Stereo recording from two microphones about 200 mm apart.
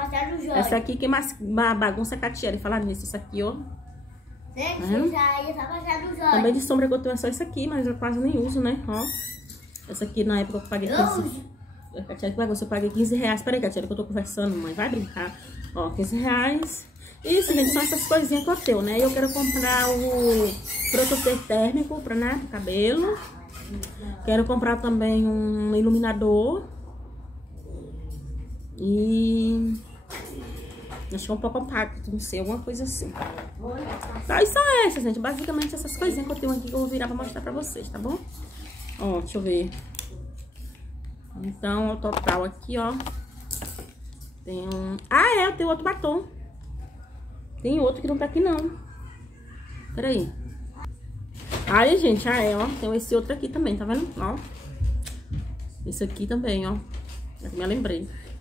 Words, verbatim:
Essa aqui que é bagunça Catiele. Falar nisso, isso aqui, ó. Gente, já ia passar do joio. Também de sombra que eu tenho é só isso aqui, mas eu quase nem uso, né? Ó. Essa aqui na época eu paguei quinze. Catiele pagou, eu paguei quinze reais. Peraí, Catiele, que eu tô conversando, mãe. Vai brincar. Ó, quinze reais. Isso, gente, são essas coisinhas que eu tenho, né? Eu quero comprar o protetor térmico pra, né, cabelo. Quero comprar também um iluminador. E acho que é um pouco compacto, não sei, alguma coisa assim. Tá, e só essas, gente. Basicamente essas coisinhas que eu tenho aqui que eu vou virar pra mostrar pra vocês, tá bom? Ó, deixa eu ver. Então, o total aqui, ó. Tem um... Ah, é, eu tenho outro batom. Tem outro que não tá aqui, não. Peraí. Aí, gente, ah, é, ó. Tem esse outro aqui também, tá vendo? Ó. Esse aqui também, ó. É que me lembrei.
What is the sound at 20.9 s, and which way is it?
A woman's voice, 10° left (ahead or behind).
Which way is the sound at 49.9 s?
10° left (ahead or behind).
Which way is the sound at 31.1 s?
15° left (ahead or behind).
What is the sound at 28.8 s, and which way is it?
A woman's voice, 15° left (ahead or behind).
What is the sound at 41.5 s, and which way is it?
Speech, 10° left (ahead or behind).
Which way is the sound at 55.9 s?
5° left (ahead or behind).